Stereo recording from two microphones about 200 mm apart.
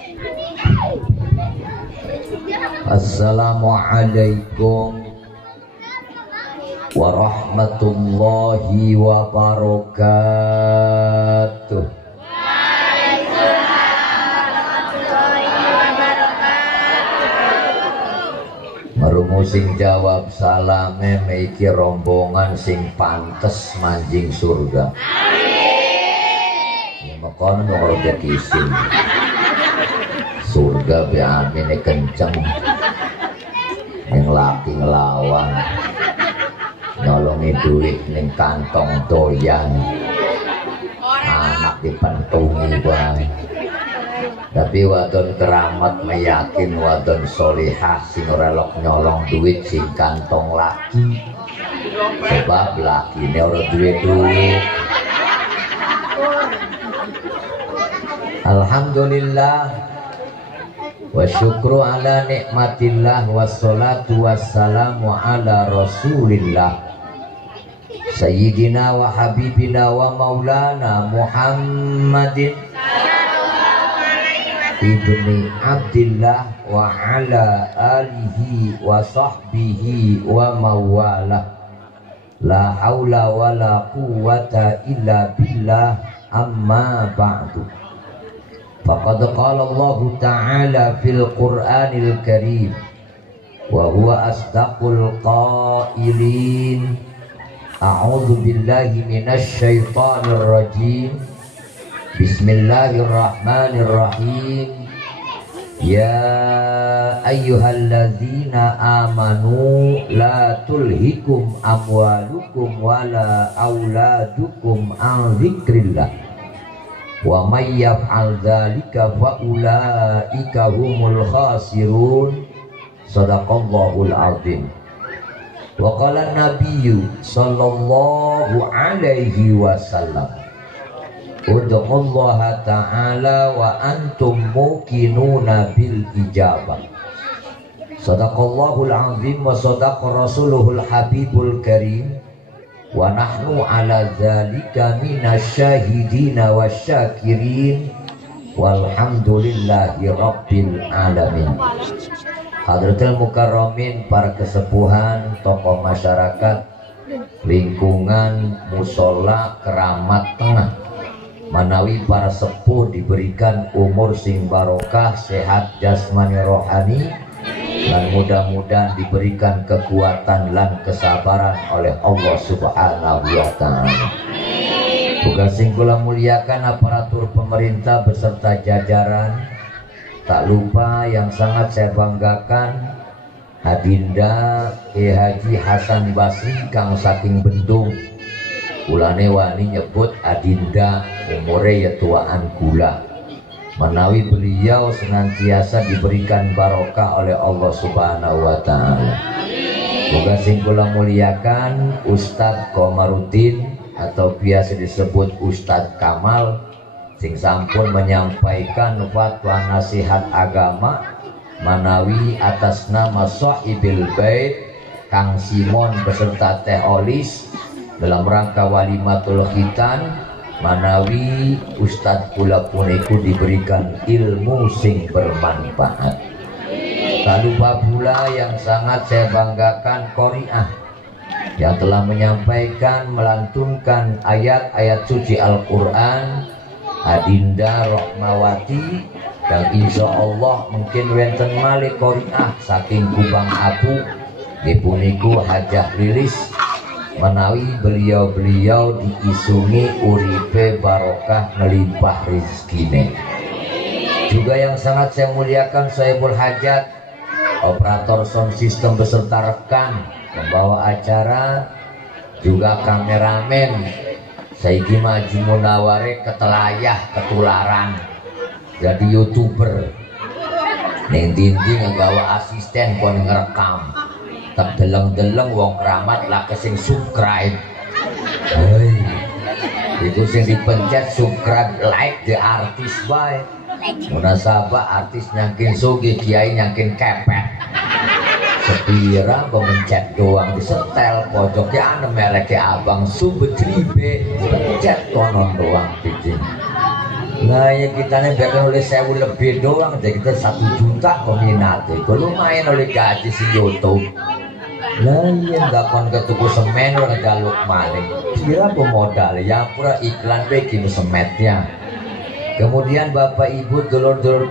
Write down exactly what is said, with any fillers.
Assalamualaikum warahmatullahi wabarakatuh. Marungu sing jawab salame meiki rombongan sing pantes manjing surga. Amin. Ya makono nomor dekisin. Surga be amin kenceng. Yang laki ngelawan nyolongi duit ning kantong doyan, anak dipentungi bae. Tapi wadon keramat meyakin wadon solihah sing ora lok nyolong duit sing kantong laki, sebab laki ini ora duwe duit. Alhamdulillah wa syukru ala nikmatillah wassalatu wassalamu ala rasulillah sayyidina wa habibina wa maulana Muhammadin ibni Abdillah wa ala alihi wa sahbihi wa mawala la haula wa la quwwata illa billah amma ba'du. Faqad qala Allah ta'ala fil Qur'anil Karim wa huwa asdaqul qailin a'udzu billahi minasy syaithanir rajim. Bismillahirrahmanirrahim. Ya ayyuhalladzina amanu la tulhikum amwalukum wala auladukum an dzikrillah wa may yaf'al dzalika fa ulaika humul khasirun. Shadaqallahul azim. Wa qala an-nabiyyu sallallahu alaihi wasallam ud'ullaha ta'ala wa antum muqinuna bil ijabah. Shadaqallahul azim wa shadaqa rasuluhul habibul karim wa nahnu ala dzalika minasyahidina wasyakirin walhamdulillahi rabbil alamin. Hadratul mukarramin, para kesepuhan, tokoh masyarakat, lingkungan musola Keramat Tengah Manawi para sepuh diberikan umur sing barokah, sehat jasmani rohani, dan mudah-mudahan diberikan kekuatan dan kesabaran oleh Allah Subhanahu wa Ta'ala. Bukan sing kula muliakan aparatur pemerintah beserta jajaran, tak lupa yang sangat saya banggakan Adinda Kiai Haji Hasan Basri kang saking Bendung. Kulane wani nyebut Adinda, umure ya tuaan kula. Menawi beliau senantiasa diberikan barokah oleh Allah Subhanahu wa Ta'ala. Moga sing kula muliakan Ustadz Komarudin atau biasa disebut Ustadz Kamal, sing sampun menyampaikan fatwa nasihat agama manawi atas nama Sohibil Bait Kang Simon beserta Teh Olis dalam rangka walimatul khitan. Manawi Ustadz kula puniku diberikan ilmu sing bermanfaat. Tak lupa pula yang sangat saya banggakan Qori'ah yang telah menyampaikan melantunkan ayat-ayat suci Al-Quran Adinda Rohmawati, dan insya Allah mungkin wenten malik Qori'ah saking Kubang Apu dipuniku Hajah Lilis. Menawi beliau-beliau diisungi uripe barokah melimpah rezekine. Juga yang sangat saya muliakan Sohibul Hajat, operator sound system beserta rekan pembawa acara, juga kameramen Saiki Maji Munaware ketelayah ketularan jadi youtuber. Neng Tinti nggawa asisten pun ngerekam. Tak deleng-deleng wong keramat lah kesing subscribe. Hei, itu sing dipencet subscribe like the artis bae. Munasabah artis nyakin sugi, kiai nyakin kepet. Sepira pemencet doang disetel, pojoknya ane mereknya abang Subedribe, pencet konon doang bikin. Nah ya kita nih biarkan oleh sewu lebih doang, jadi kita satu juta peminatnya. Kalau lumayan oleh gaji si YouTube. Nah iya nggak kon ketuku semen orang galuk maling. Kira pemodal ya pura iklan begini semetnya. Kemudian Bapak Ibu dulur-dulur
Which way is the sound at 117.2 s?
45° right (ahead or behind).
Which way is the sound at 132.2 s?
45° right (ahead or behind).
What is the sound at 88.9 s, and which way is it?
Speech, 45° right (ahead or behind).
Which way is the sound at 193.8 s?
45° right (ahead or behind).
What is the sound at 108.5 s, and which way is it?
A man's voice, 45° right (ahead or behind).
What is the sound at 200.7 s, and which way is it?
A child's voice, 45° right (ahead or behind).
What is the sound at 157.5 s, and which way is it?
Speech, 45° right (ahead or behind).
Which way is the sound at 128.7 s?
45° right (ahead or behind).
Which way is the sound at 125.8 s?
45° right (ahead or behind).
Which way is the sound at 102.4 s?
45° right (ahead or behind).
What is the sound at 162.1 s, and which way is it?
Speech, 45° right (ahead or behind).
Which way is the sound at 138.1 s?
45° right (ahead or behind).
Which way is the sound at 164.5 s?
45° right (ahead or behind).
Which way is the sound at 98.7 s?
45° right (ahead or behind).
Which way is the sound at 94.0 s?
45° right (ahead or behind).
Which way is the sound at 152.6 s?
45° right (ahead or behind).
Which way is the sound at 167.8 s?
45° right (ahead or behind).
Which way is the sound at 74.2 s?
45° right (ahead or behind).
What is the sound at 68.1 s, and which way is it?
Speech, 45° right (ahead or behind).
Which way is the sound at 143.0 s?
45° right (ahead or behind).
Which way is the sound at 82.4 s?
45° right (ahead or behind).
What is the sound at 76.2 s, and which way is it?
Speech, 45° right (ahead or behind).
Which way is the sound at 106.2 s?
50° right (ahead or behind).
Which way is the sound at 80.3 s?
45° right (ahead or behind).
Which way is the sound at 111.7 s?
Centre (ahead or behind).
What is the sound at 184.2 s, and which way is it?
A child's voice, 45° right (ahead or behind).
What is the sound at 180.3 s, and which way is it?
A child's voice, 45° right (ahead or behind).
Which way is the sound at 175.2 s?
50° right (ahead or behind).